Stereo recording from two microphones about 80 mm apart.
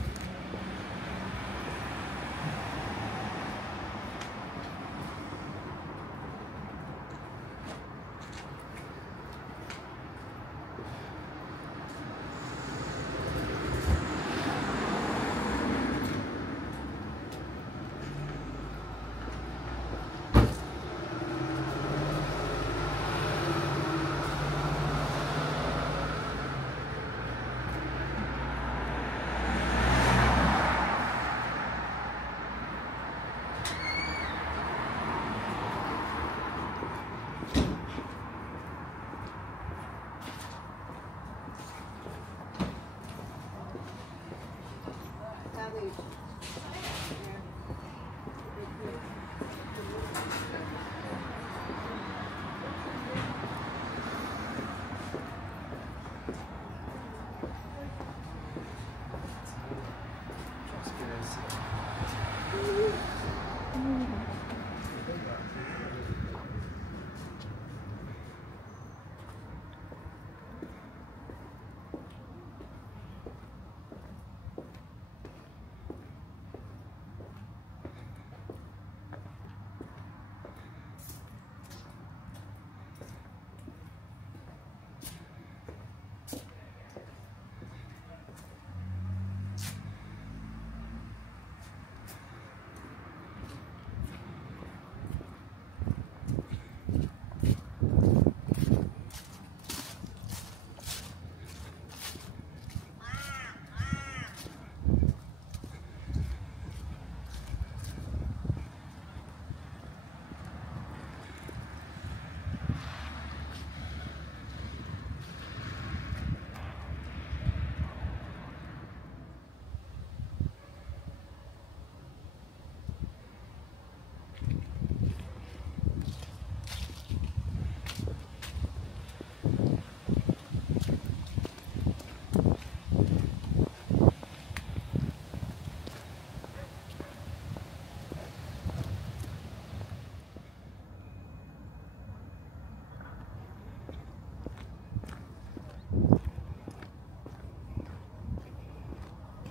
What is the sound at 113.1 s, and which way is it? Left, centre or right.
Boat, left.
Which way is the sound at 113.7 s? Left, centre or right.
Left.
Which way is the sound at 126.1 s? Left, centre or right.
Centre.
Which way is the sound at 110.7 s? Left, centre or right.
Centre.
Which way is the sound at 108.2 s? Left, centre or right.
Centre.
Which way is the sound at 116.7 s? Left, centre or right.
Left.